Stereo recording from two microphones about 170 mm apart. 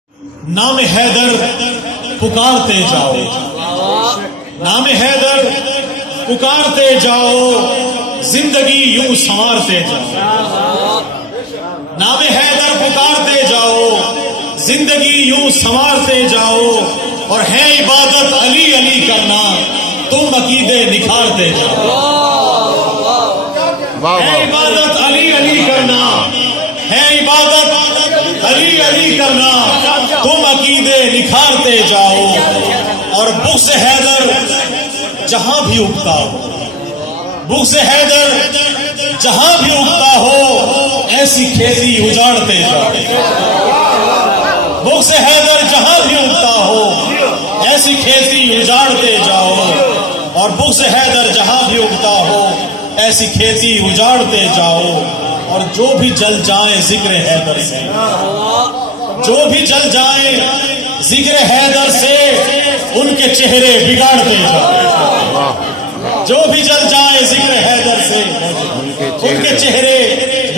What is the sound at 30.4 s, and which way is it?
A man's voice, 45° left (ahead or behind).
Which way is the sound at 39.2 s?
45° left (ahead or behind).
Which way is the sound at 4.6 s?
45° left (ahead or behind).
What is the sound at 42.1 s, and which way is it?
A man's voice, 45° left (ahead or behind).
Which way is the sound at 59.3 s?
45° left (ahead or behind).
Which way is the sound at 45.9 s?
45° left (ahead or behind).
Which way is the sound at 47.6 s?
45° left (ahead or behind).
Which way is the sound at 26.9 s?
45° left (ahead or behind).